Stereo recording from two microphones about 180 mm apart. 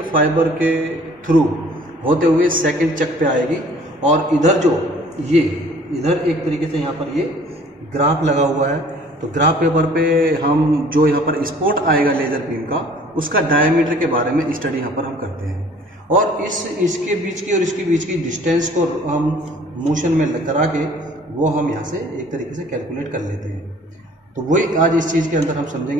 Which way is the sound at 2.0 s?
50° right (ahead or behind).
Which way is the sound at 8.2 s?
40° right (ahead or behind).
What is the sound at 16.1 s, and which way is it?
A man's voice, 45° right (ahead or behind).